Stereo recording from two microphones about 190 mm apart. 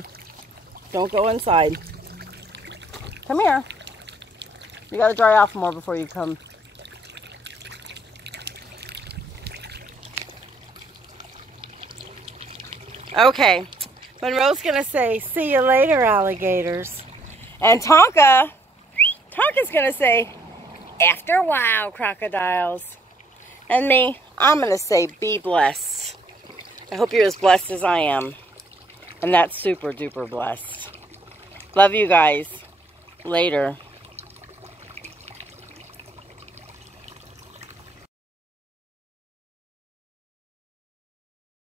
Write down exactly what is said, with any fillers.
Don't go inside. Come here. You gotta dry off more before you come. Okay, Monroe's gonna say, see you later, alligators. And Tonka, Tonka's gonna say, after a while, crocodiles. And me, I'm gonna say, be blessed. I hope you're as blessed as I am. And that's super duper blessed. Love you guys. Later.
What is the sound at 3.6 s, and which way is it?
Trickle, 65° right (ahead or behind).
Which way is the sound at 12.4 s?
35° right (ahead or behind).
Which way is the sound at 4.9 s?
10° left (ahead or behind).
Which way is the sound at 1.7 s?
55° right (ahead or behind).